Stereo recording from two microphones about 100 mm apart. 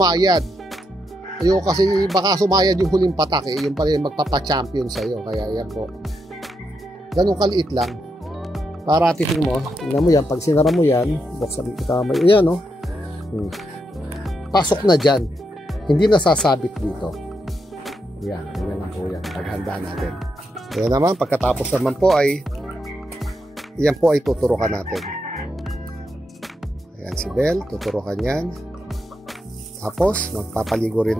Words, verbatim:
Sumayad. Ayoko kasi baka sumayad yung huling patak eh. Yung pala yung magpapa-champion sa'yo. Kaya yan po. Ganun kaliit lang. Para titing mo. Tingnan mo yan. Pag sinara mo yan, buksan kita mo. Yan o. Oh. Hmm. Pasok na dyan. Hindi nasasabit dito. Yan. Yan lang po yan. Paghanda natin. Ayan naman. Pagkatapos naman po ay yan po ay tuturukan natin. Ayan si Belle. Tuturukan yan. Tapos magpapaligo rin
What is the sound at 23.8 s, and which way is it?
Speech, 5° left (ahead or behind).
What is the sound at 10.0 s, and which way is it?
Speech, 35° left (ahead or behind).